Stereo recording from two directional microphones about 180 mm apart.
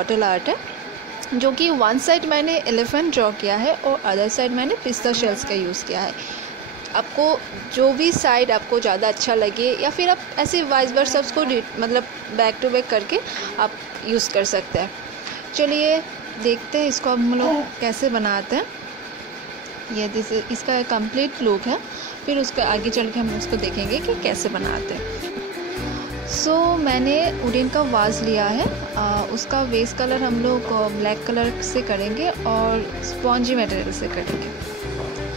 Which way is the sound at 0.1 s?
50° right (ahead or behind).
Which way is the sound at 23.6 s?
55° right (ahead or behind).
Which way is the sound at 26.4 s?
50° right (ahead or behind).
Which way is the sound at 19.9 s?
40° right (ahead or behind).